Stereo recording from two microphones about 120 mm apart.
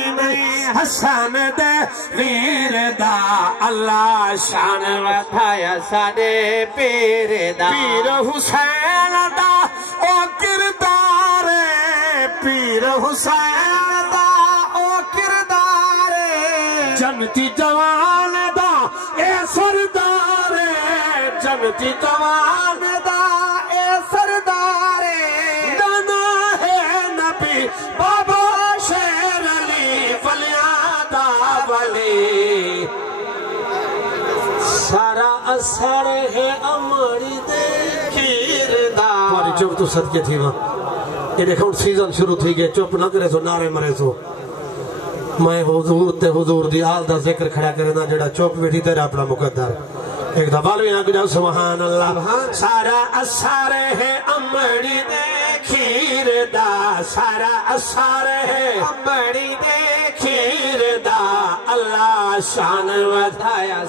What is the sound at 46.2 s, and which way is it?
A man's voice, 45° right (ahead or behind).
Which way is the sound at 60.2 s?
45° right (ahead or behind).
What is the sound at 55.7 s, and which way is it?
Music, 40° right (ahead or behind).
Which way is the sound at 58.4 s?
45° right (ahead or behind).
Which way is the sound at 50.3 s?
45° right (ahead or behind).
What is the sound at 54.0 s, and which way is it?
A man's voice, 45° right (ahead or behind).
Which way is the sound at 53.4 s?
40° right (ahead or behind).